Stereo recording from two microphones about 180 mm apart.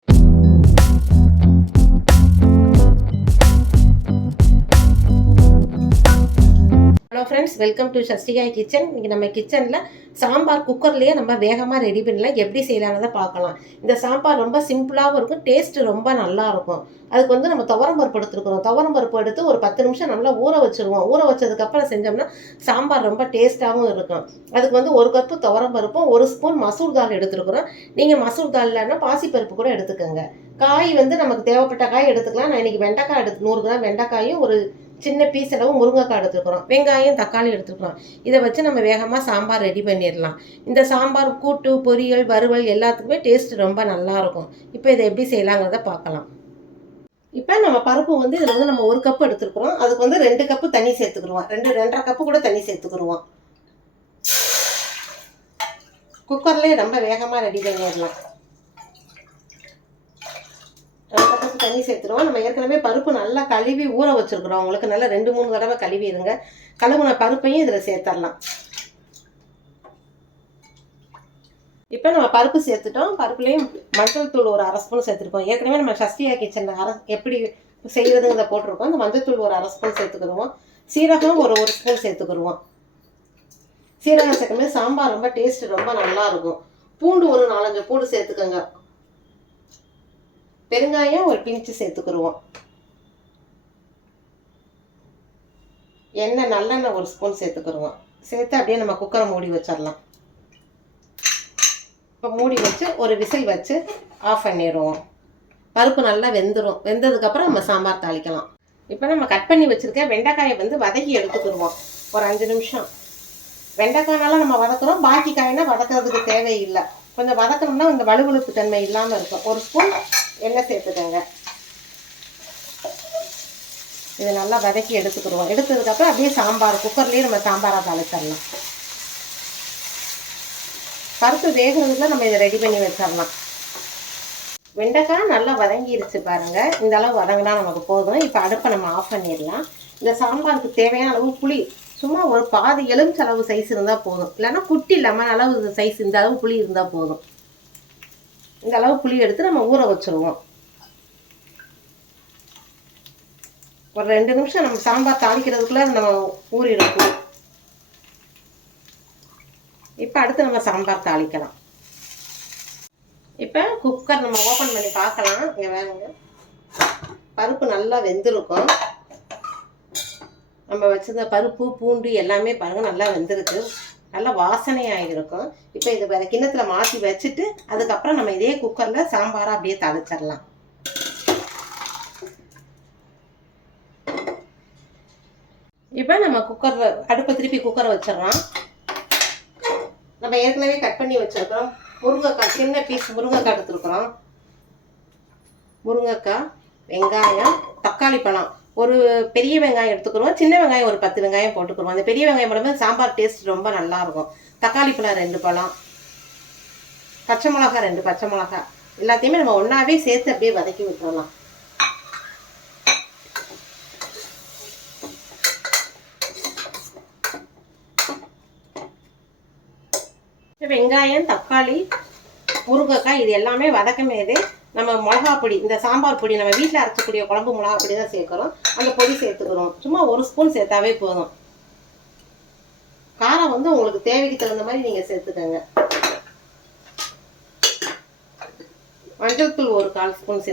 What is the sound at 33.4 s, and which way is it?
Speech, 50° right (ahead or behind).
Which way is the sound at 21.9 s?
55° right (ahead or behind).